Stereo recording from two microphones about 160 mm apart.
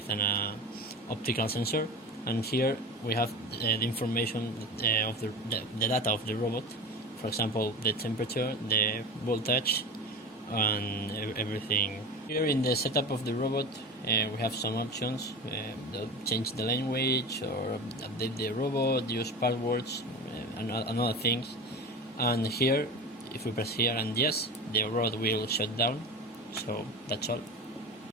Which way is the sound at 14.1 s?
75° left (ahead or behind).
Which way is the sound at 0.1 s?
70° left (ahead or behind).